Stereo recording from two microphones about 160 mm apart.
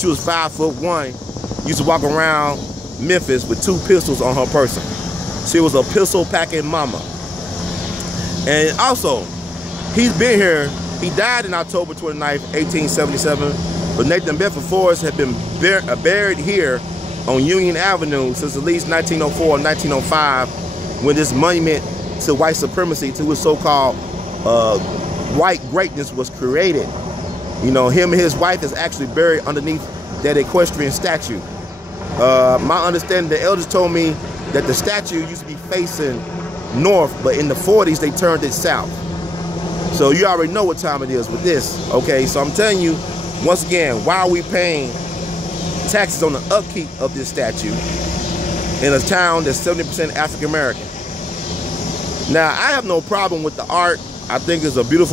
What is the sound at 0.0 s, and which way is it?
Speech, 15° right (ahead or behind).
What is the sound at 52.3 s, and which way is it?
Speech, 15° right (ahead or behind).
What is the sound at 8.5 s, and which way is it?
Speech, 15° right (ahead or behind).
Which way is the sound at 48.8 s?
15° right (ahead or behind).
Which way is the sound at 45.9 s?
15° right (ahead or behind).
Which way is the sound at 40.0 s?
20° right (ahead or behind).